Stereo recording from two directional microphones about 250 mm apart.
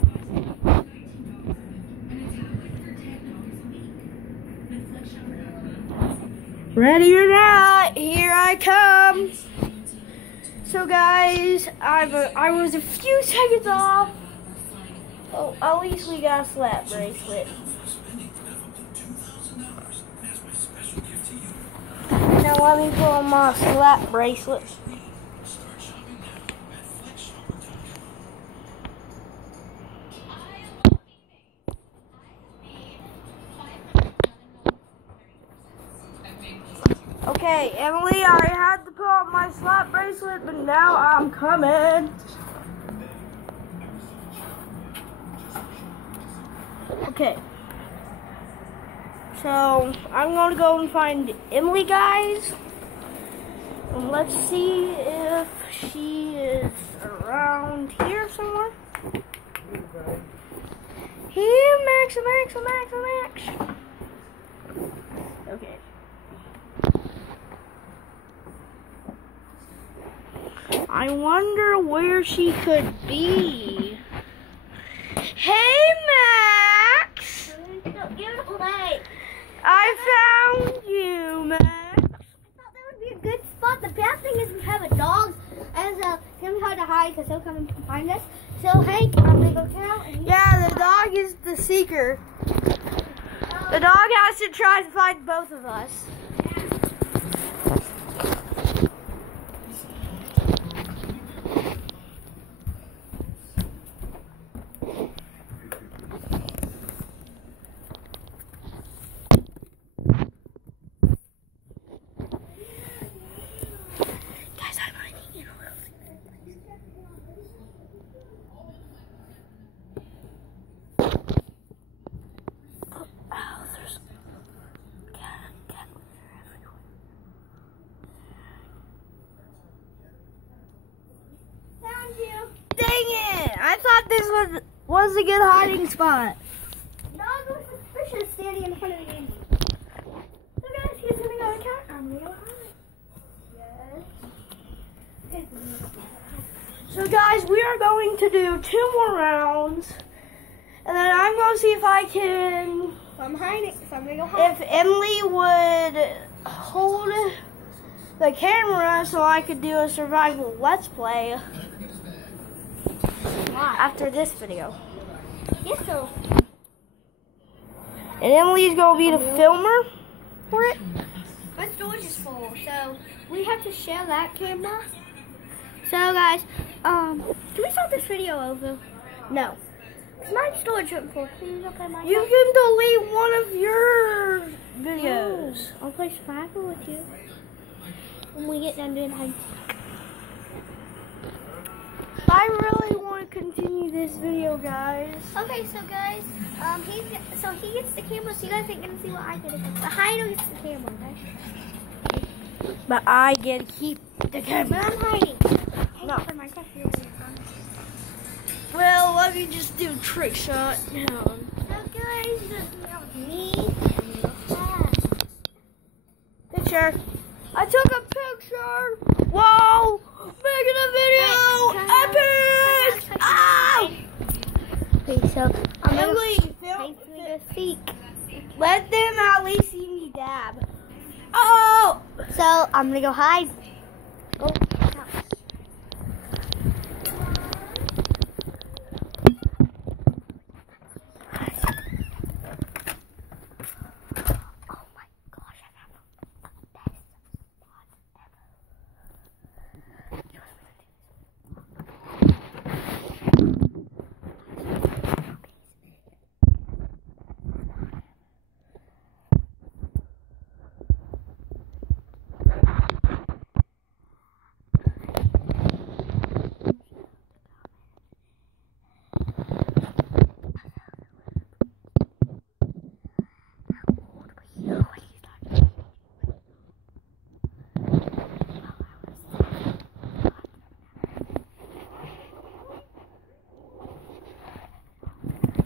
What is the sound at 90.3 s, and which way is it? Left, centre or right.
A child's voice, centre.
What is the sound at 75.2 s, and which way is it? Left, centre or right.
Baby cry, centre.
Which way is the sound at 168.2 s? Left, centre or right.
Centre.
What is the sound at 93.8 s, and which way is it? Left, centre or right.
A woman's voice, centre.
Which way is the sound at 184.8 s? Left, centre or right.
Centre.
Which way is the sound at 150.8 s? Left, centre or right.
Centre.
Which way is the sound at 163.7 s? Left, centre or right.
Centre.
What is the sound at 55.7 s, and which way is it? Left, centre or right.
Female singing, left.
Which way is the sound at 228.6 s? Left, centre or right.
Centre.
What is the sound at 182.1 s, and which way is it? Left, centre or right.
A woman's voice, centre.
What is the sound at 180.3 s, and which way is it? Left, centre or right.
A woman's voice, centre.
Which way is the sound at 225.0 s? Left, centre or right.
Centre.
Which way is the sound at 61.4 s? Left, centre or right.
Centre.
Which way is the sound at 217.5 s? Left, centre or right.
Centre.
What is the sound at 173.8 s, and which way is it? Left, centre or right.
A woman's voice, left.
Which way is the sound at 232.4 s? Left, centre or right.
Centre.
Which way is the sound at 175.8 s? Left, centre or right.
Centre.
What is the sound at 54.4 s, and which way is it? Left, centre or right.
Female singing, left.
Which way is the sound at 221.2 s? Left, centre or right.
Centre.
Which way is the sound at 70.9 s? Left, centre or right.
Centre.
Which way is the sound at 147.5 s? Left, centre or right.
Centre.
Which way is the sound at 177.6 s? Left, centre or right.
Centre.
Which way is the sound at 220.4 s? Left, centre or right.
Centre.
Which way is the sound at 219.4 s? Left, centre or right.
Centre.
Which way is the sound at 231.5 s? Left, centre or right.
Centre.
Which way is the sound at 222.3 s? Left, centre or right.
Centre.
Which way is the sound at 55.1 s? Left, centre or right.
Centre.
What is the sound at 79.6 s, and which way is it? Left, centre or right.
Speech, centre.